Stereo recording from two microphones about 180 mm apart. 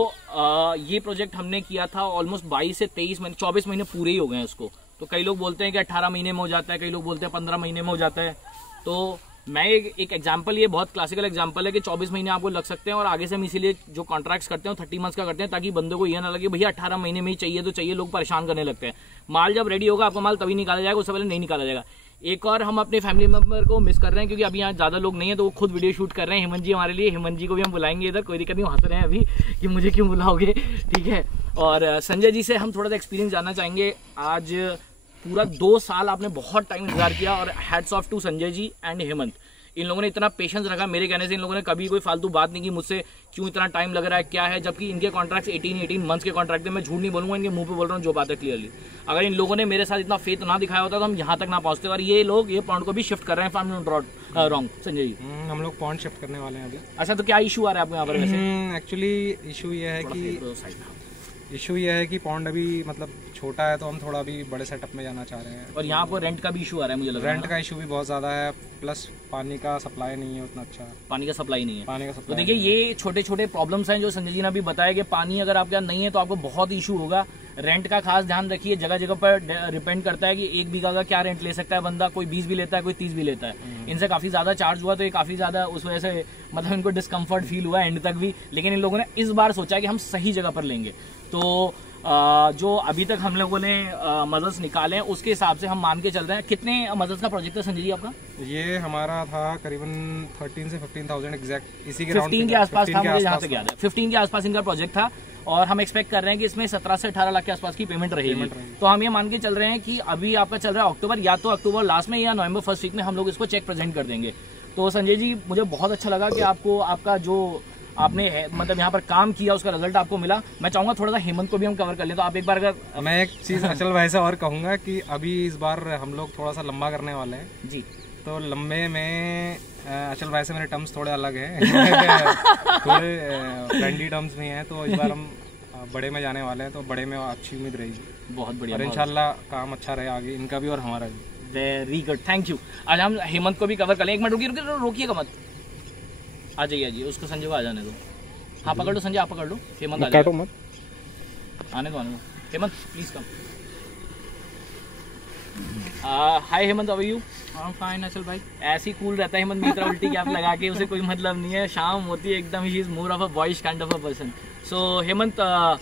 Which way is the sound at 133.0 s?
10° left (ahead or behind).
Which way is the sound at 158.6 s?
10° right (ahead or behind).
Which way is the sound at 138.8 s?
10° left (ahead or behind).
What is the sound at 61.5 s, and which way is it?
Speech, 5° left (ahead or behind).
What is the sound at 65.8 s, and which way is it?
A man's voice, 15° right (ahead or behind).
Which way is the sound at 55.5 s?
5° left (ahead or behind).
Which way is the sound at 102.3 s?
15° right (ahead or behind).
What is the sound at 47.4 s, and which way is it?
A man's voice, 10° right (ahead or behind).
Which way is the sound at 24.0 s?
Centre (ahead or behind).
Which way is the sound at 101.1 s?
5° left (ahead or behind).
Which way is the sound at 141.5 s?
10° right (ahead or behind).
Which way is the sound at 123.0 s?
5° left (ahead or behind).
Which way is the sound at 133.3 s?
10° right (ahead or behind).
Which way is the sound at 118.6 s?
20° right (ahead or behind).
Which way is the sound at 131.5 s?
10° right (ahead or behind).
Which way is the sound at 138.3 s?
10° right (ahead or behind).